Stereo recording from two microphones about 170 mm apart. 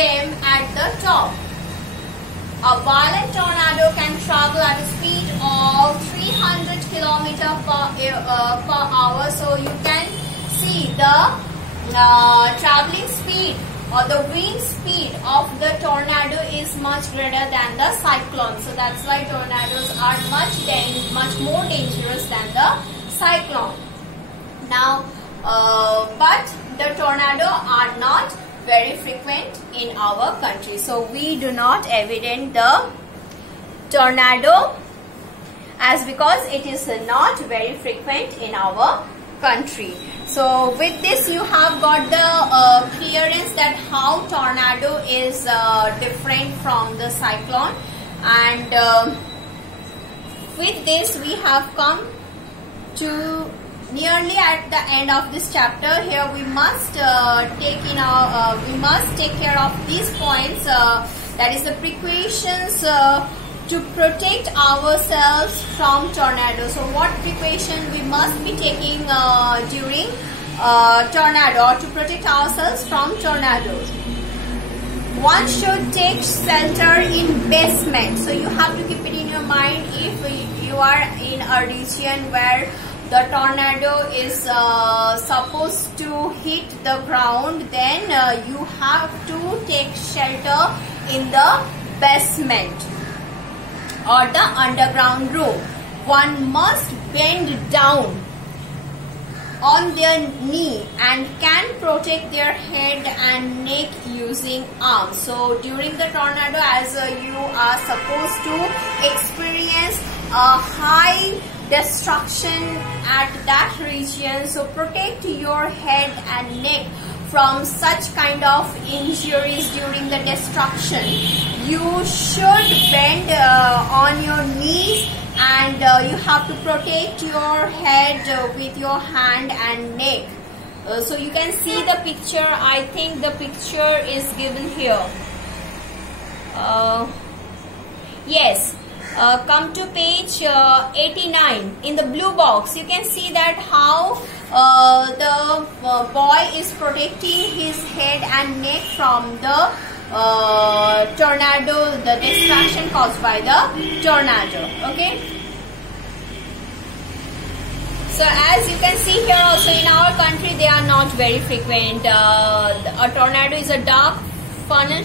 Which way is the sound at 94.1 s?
25° left (ahead or behind).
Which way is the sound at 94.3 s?
20° left (ahead or behind).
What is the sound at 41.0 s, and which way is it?
A woman's voice, 20° left (ahead or behind).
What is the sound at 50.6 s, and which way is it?
Speech, 30° left (ahead or behind).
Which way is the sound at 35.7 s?
10° left (ahead or behind).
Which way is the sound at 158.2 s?
30° left (ahead or behind).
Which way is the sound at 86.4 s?
20° left (ahead or behind).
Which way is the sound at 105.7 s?
25° left (ahead or behind).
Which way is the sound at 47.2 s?
20° left (ahead or behind).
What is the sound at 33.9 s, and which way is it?
A woman's voice, 20° left (ahead or behind).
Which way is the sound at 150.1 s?
25° left (ahead or behind).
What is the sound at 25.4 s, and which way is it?
Music, 20° left (ahead or behind).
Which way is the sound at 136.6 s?
35° left (ahead or behind).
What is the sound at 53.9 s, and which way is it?
Speech, 20° left (ahead or behind).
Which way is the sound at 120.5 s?
20° left (ahead or behind).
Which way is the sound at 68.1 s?
30° left (ahead or behind).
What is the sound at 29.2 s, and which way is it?
A woman's voice, 30° left (ahead or behind).